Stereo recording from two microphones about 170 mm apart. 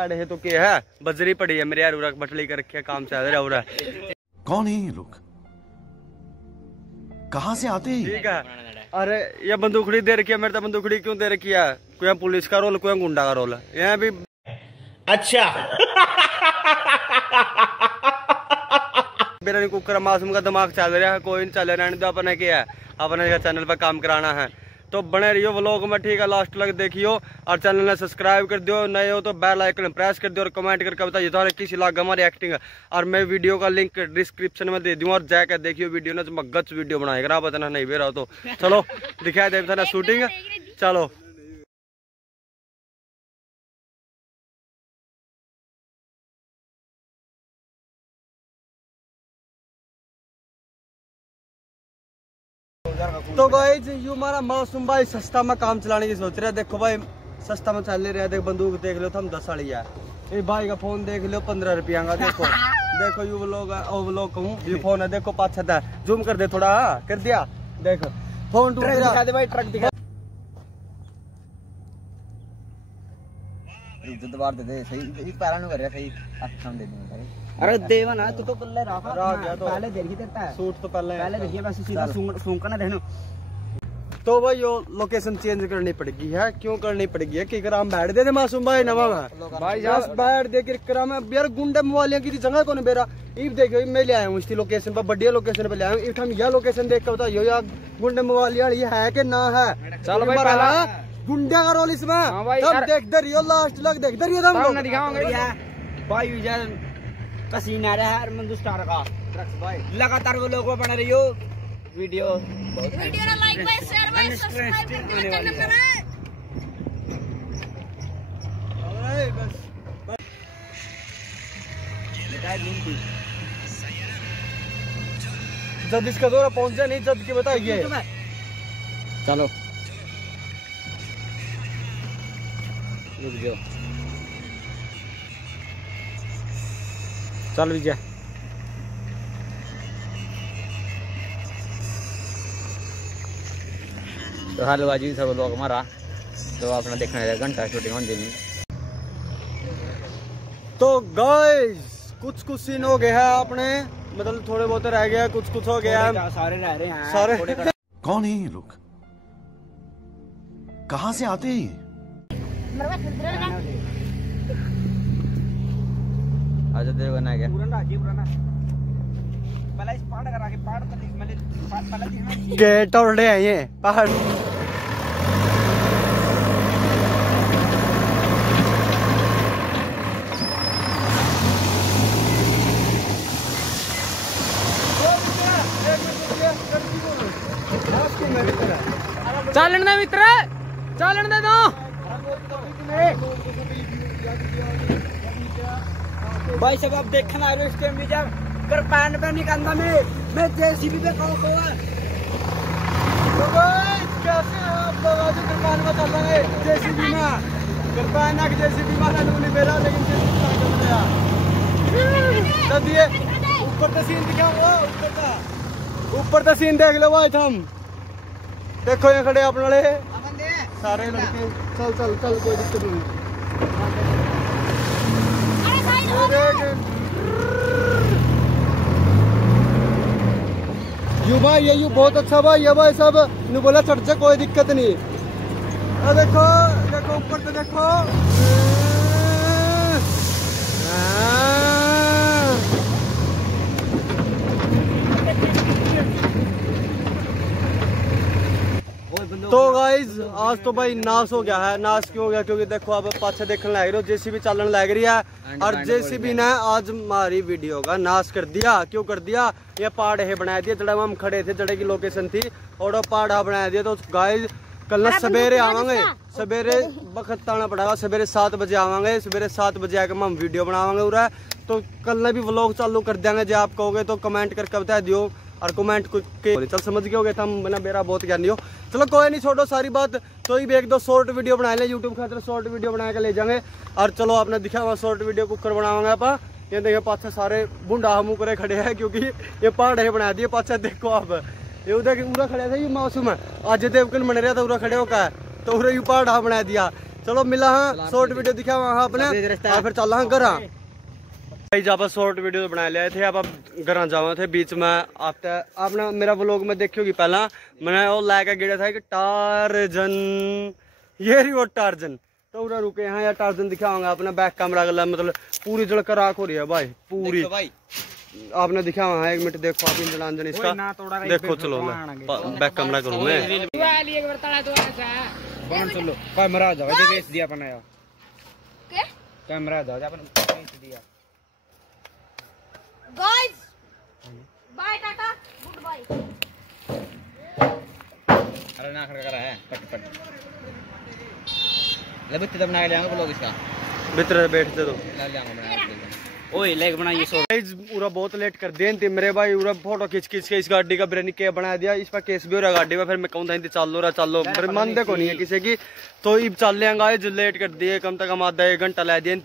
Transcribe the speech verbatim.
है तो क्या है, बजरी पड़ी है मेरे यार, उरक बटली कर रखी है, काम से आ रहा है। कौन है ये लोग, कहाँ से आते हैं? ठीक है, अरे ये बंदूकड़ी दे रखी है मेरे, तो बंदूकड़ी क्यों दे रखी है? कोई पुलिस का रोल, कोई गुंडा का रोल है यहाँ भी। अच्छा मेरा कुकर मासूम का दिमाग चल रहा है, कोई नहीं चल रहा है, तो अपने क्या है, अपने चैनल पर काम कराना है तो बने रहियो व्लॉग में, ठीक है, लास्ट तक देखियो और चैनल ने सब्सक्राइब कर दियो, नए हो तो बेल आइकन प्रेस कर दियो और कमेंट करके बताइए तो किसी लाग हमारी एक्टिंग है। और मैं वीडियो का लिंक डिस्क्रिप्शन में दे दूँ और जाकर देखियो वीडियो ने, तो गच वीडियो बनाएगा, आप बताना नहीं भी रहा तो चलो दिखाई देता ना शूटिंग, चलो। तो गाइस यू हमारा मासूम भाई सस्ता में काम चलाने की सोच रहा है। देखो भाई सस्ता में चल रहा है, देख बंदूक देख लो, हम दस वाली है, ये भाई का फोन देख लो पंद्रह रुपया का, देखो देखो यू व्लॉग वो व्लॉग कहूँ, ये फोन है देखो पाँच छत है, जूम कर दे थोड़ा, कर दिया, देखो फोन टूट दिखा दे भाई, ट्रक दिखा दे दे सही, पैरा नहीं कर रहा सही, अच्छा दे दूंगा भाई। अरे देवा ना तू तो पल्ले रहा तो पहले देखी देता है, सूट तो पहले पहले देखिए, बस सीधा सूंघ ना देनो। तो भाई यो लोकेशन चेंज करनी पड़ेगी है, क्यों करनी पड़ेगी है कि हम बैठ दे दे मासूम भाई नवा में भाई बस बैठ दे किरा में यार, गुंडे मोबाइल की जगह कौन मेरा इब देखियो, मैं ले आया हूँ इसी लोकेशन पर, बढ़िया लोकेशन पे ले आया हूँ, इफ हम यह लोकेशन देख के बताइयो यार गुंडे मोबाइल वाली है कि ना है। चलो भाई गुंडे का रोल इसमें हम देख दे रहियो, लास्ट लग देख दे रहियो हम दिखाओगे भाई, पसीना रहा है मंदू स्टार का भाई, लगातार वो लोगों बना रही हो वीडियो, वीडियो ना लाइक भाई शेयर भाई सब्सक्राइब करके चैनल करें। अरे बस जब इसका दौरा पहुंचा नहीं जब के बताइए, चलो रुक जाओ, चल विजय तो हेलो आज भी सब लोग हमारा तो अपना देखने जाएगा घंटा शूटिंग होने देनी। तो गाइस कुछ कुछ सीन हो गया है अपने, मतलब थोड़े बहुत रह गया, कुछ कुछ हो गया है, सारे रह रहे हैं सारे। कौन है ये लोग, कहाँ से आते हैं? अच्छा देव बना गया पहले इस पहाड़ करा के पहाड़ पर मैंने पहले दिखना गेट और ले आए पहाड़। चलन दे मित्र, चलन दे दो। भाई सब अब देखना आ रहे हो इस टाइम में जब कृपान पे निकालना में मैं जेसीबी पे कहूँ हुआ तो भाई कैसे आप लोग आज कृपान में चल रहे हैं जेसीबी में कृपान की जेसीबी वाला नहीं मेरा लेकिन जेसीबी का चल रहा तो दिए ऊपर का सीन दिखाओ ऊपर का ऊपर का सीन देख लो भाई हम देखो ये खड़े अपने वाले सारे लड़के चल चल चल कोई दिक्कत नहीं यू भाई ये यू बहुत अच्छा भाई ये भाई सब ने बोला चढ़ जा कोई दिक्कत नहीं और देखो देखो ऊपर तो देखो तो गाइज आज तो भाई नाश हो गया है नाश क्यों हो गया क्योंकि देखो अब पाछे देखने लग रहे हो जेसीबी चलने लग रही है और जेसीबी ने आज हमारी वीडियो का नाश कर दिया क्यों कर दिया ये पहाड़ है बना दिया जड़ा हम खड़े थे जड़े की लोकेशन थी और वो पहाड़ बना दिया तो गाइज कल ना सवेरे आवांगे सवेरे वक्त आना पड़ेगा सवेरे सात बजे आवांगे सवेरे सात बजे आकर हम वीडियो बनावांगे उरा तो कल ना भी व्लॉग चालू कर देंगे जो आप कहोगे तो कमेंट करके बता दियो और कमेंट के चल समझ गए होगे हम बना मेरा बहुत ज्ञानी हो चलो कोई नहीं छोड़ो सारी बात तो ही एक दो शॉर्ट वीडियो बना ले यूट्यूब खातर शॉर्ट वीडियो बना के ले जाएंगे और चलो आपने दिखा हुआ शॉर्ट वीडियो कुकर बनावांगे आप ये देखिए पाछे सारे बुंडा हमू करे खड़े हैं क्योंकि ये पहाड़ है बना दिए पाछे देखो आप ये उधर पूरा खड़े थे ये मौसम अजय देवगन बन रहा था पूरा खड़े होकर तो पूरा ये पहाड़ बना दिया चलो मिला हाँ शॉर्ट वीडियो दिखा वहाँ अपने फिर चल हाँ घर आप शॉर्ट वीडियो बना लिया थे आप घर जावा थे बीच में आपने आपने मेरा व्लॉग में देखी होगी पहला मैंने वो लाके गिरा था कि टार्जन ये रही वो टार्जन तो उधर रुके यहाँ यार टार्जन दिखाऊंगा अपना बैक कैमरा गला मतलब पूरी जड़कर आँख हो रही है भाई पूरी भाई आपने दिखा वहाँ एक मिनट देखो आप इंजन इसका देखो चलो मैं बैक कैमरा करूँ मैं कैमरा दिया कैमरा दिया Guys, bye टाटा, goodbye. अरे ना खड़ा करा है, पट पट. ले बित्र बना के लेंगे ब्लॉग इसका. बित्र बैठते तो. ले लेंगे बना के. ओए लेग बनाइए सो. गाइस पूरा बहुत लेट कर दें थे मेरे भाई पूरा फोटो खींच खींच के इस गाड़ी का ब्रेनी के बना दिया इस पर केस भी हो रहा गाड़ी में फिर मैं कहूँ था चल लो रहा चल लो फिर मन देखो नहीं है किसी की तो अब चल लेंगे गाइस लेट कर दिए कम तक हम आधा एक घंटा ले दिए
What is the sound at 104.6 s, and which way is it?
A man's voice, 5° right (ahead or behind).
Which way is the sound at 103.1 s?
20° left (ahead or behind).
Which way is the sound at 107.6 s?
40° left (ahead or behind).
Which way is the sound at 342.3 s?
70° left (ahead or behind).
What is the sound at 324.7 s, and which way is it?
A woman's voice, 55° left (ahead or behind).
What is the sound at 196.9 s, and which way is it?
Speech, 45° left (ahead or behind).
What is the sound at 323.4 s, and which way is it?
A woman's voice, 35° left (ahead or behind).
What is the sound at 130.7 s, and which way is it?
Bagpipes, 70° right (ahead or behind).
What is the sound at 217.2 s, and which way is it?
Speech, 45° left (ahead or behind).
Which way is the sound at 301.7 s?
5° left (ahead or behind).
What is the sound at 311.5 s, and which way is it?
Speech, 10° right (ahead or behind).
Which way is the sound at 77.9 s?
60° right (ahead or behind).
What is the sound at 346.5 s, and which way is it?
Speech, 25° left (ahead or behind).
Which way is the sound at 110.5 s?
70° left (ahead or behind).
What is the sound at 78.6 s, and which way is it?
Speech, 25° right (ahead or behind).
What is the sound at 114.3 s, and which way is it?
Speech, 75° left (ahead or behind).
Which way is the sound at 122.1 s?
70° right (ahead or behind).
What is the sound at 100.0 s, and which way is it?
A man's voice, centre (ahead or behind).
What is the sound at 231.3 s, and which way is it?
Speech, 50° left (ahead or behind).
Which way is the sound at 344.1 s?
5° left (ahead or behind).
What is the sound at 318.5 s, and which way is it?
Speech, 10° left (ahead or behind).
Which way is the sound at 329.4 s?
70° left (ahead or behind).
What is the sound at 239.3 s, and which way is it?
Vehicle, 15° left (ahead or behind).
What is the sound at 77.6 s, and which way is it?
Speech, 45° right (ahead or behind).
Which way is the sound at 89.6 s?
Centre (ahead or behind).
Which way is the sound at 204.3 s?
5° left (ahead or behind).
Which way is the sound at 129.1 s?
60° right (ahead or behind).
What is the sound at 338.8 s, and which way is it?
Speech, 70° left (ahead or behind).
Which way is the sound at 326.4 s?
65° left (ahead or behind).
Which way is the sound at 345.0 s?
70° left (ahead or behind).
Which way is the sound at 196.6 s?
30° left (ahead or behind).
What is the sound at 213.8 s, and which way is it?
Speech, 55° left (ahead or behind).